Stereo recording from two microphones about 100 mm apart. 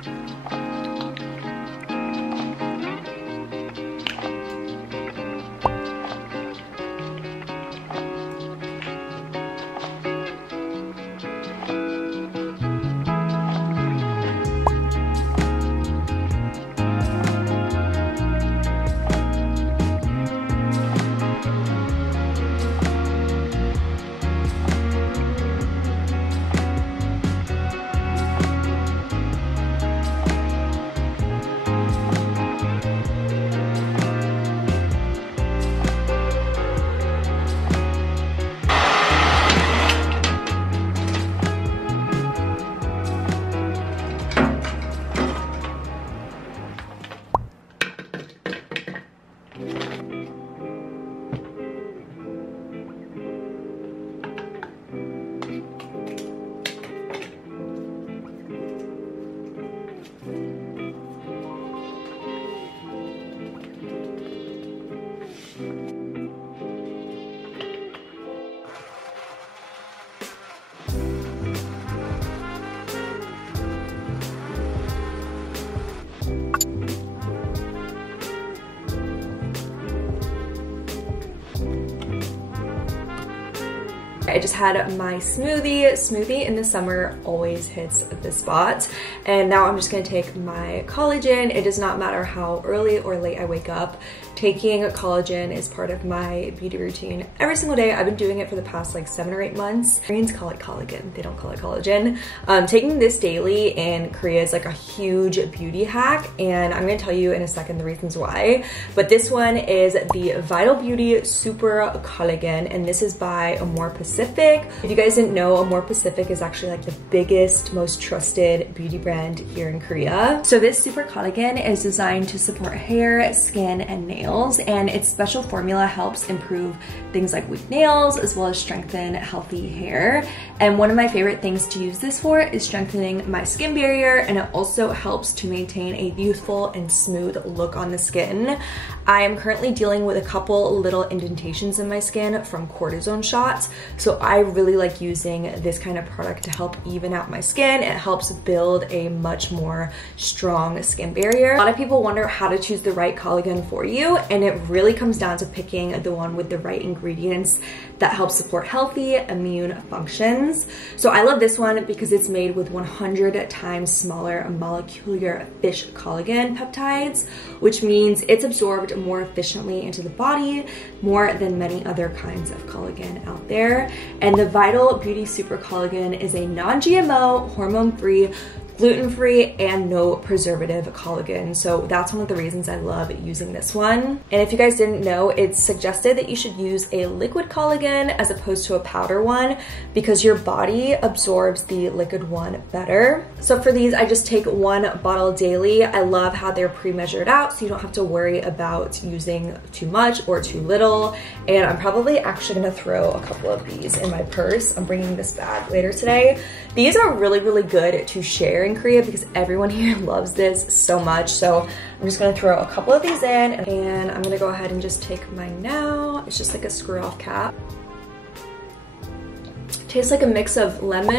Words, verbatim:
I just had my smoothie. Smoothie in the summer always hits the spot. And now I'm just gonna take my collagen. It does not matter how early or late I wake up. Taking collagen is part of my beauty routine every single day. I've been doing it for the past like seven or eight months. Koreans call it collagen, they don't call it collagen. Um, taking this daily in Korea is like a huge beauty hack, and I'm gonna tell you in a second the reasons why. But this one is the Vital Beauty Super Collagen, and this is by Amore Pacific. If you guys didn't know, Amore Pacific is actually like the biggest, most trusted beauty brand here in Korea. So this Super Collagen is designed to support hair, skin, and nails. And its special formula helps improve things like weak nails as well as strengthen healthy hair. And one of my favorite things to use this for is strengthening my skin barrier, and it also helps to maintain a youthful and smooth look on the skin. I am currently dealing with a couple little indentations in my skin from cortisone shots, so I really like using this kind of product to help even out my skin. It helps build a much more strong skin barrier. A lot of people wonder how to choose the right collagen for you, and it really comes down to picking the one with the right ingredients that help support healthy immune functions. So I love this one because it's made with one hundred times smaller molecular fish collagen peptides, which means it's absorbed more efficiently into the body, more than many other kinds of collagen out there. And the Vital Beauty Super Collagen is a non-G M O, hormone-free, gluten-free, and no preservative collagen. So that's one of the reasons I love using this one. And if you guys didn't know, it's suggested that you should use a liquid collagen as opposed to a powder one because your body absorbs the liquid one better. So for these, I just take one bottle daily. I love how they're pre-measured out, so you don't have to worry about using too much or too little. And I'm probably actually gonna throw a couple of these in my purse. I'm bringing this bag later today. These are really, really good to share in Korea because everyone here loves this so much. So I'm just gonna throw a couple of these in, and I'm gonna go ahead and just take mine now. It's just like a screw off cap. Tastes like a mix of lemon,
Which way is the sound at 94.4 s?
15° left (ahead or behind).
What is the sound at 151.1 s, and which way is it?
A woman's voice, 5° left (ahead or behind).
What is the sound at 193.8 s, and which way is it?
Speech, 15° left (ahead or behind).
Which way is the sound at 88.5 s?
10° left (ahead or behind).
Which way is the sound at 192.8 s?
Centre (ahead or behind).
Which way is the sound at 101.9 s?
10° left (ahead or behind).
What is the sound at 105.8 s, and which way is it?
Speech, 10° left (ahead or behind).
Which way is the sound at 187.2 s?
Centre (ahead or behind).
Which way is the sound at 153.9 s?
10° left (ahead or behind).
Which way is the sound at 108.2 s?
15° left (ahead or behind).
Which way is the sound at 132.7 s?
10° left (ahead or behind).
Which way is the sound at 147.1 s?
5° right (ahead or behind).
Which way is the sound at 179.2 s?
5° right (ahead or behind).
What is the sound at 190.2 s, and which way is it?
Speech, 15° left (ahead or behind).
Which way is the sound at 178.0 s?
10° left (ahead or behind).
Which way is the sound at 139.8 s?
15° right (ahead or behind).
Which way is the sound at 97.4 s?
10° left (ahead or behind).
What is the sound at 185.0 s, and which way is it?
Speech, 5° left (ahead or behind).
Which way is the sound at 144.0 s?
5° left (ahead or behind).